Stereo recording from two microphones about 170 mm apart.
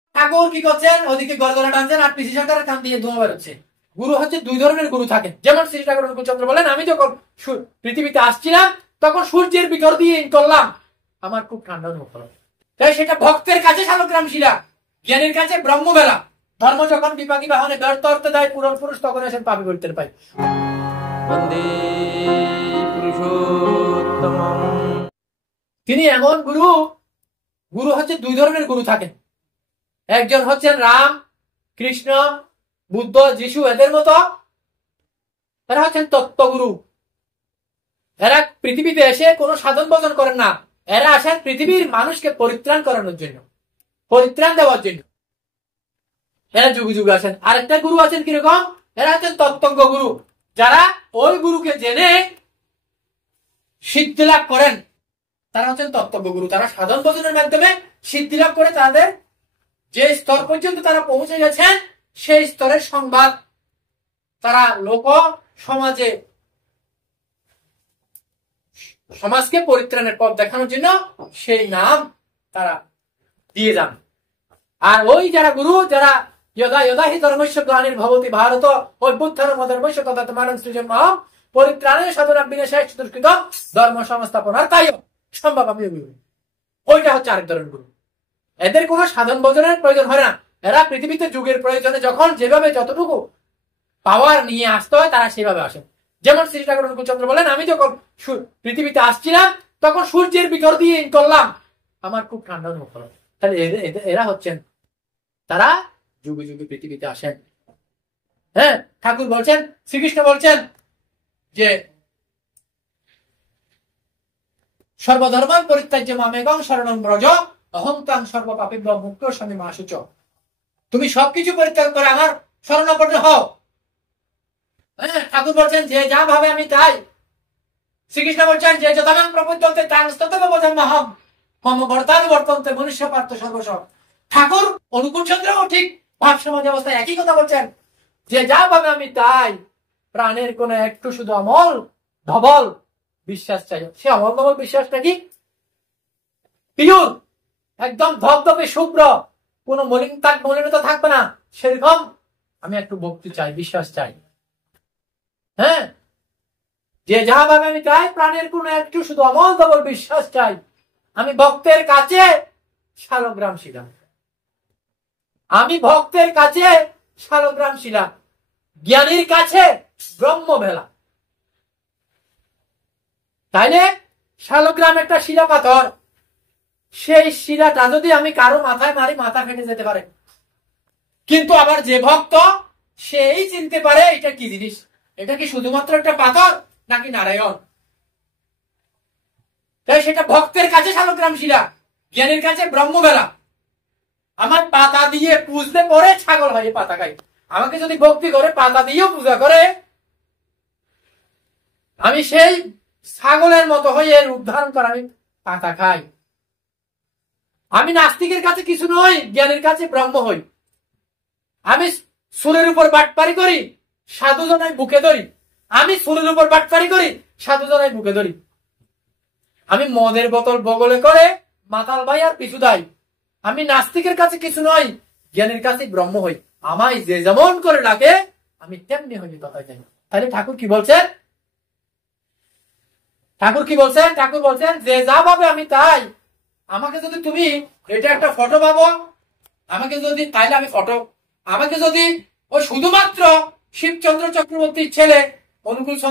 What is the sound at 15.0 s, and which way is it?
Speech, 35° left (ahead or behind).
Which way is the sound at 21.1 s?
Centre (ahead or behind).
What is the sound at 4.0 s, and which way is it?
Speech, 5° right (ahead or behind).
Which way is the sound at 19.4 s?
10° right (ahead or behind).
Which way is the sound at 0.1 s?
40° left (ahead or behind).